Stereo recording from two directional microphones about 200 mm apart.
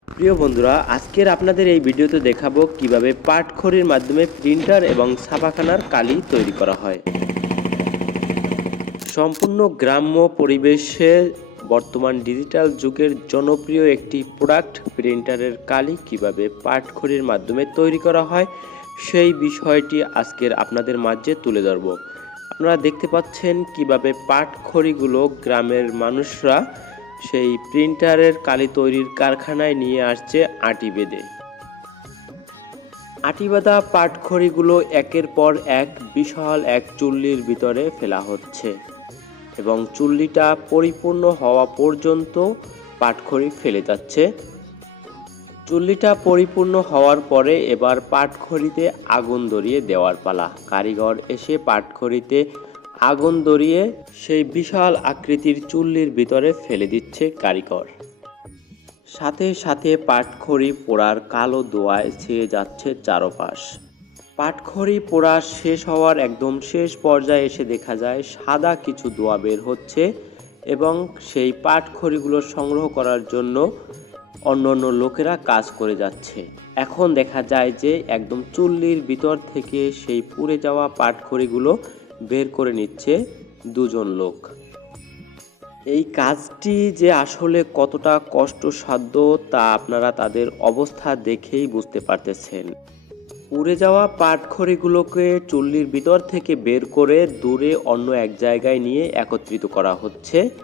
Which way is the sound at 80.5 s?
30° left (ahead or behind).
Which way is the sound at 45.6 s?
30° left (ahead or behind).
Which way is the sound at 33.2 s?
35° left (ahead or behind).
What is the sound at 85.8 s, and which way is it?
Speech, 35° left (ahead or behind).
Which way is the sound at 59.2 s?
30° left (ahead or behind).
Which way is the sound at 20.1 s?
50° left (ahead or behind).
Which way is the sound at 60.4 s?
30° left (ahead or behind).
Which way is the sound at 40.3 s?
35° left (ahead or behind).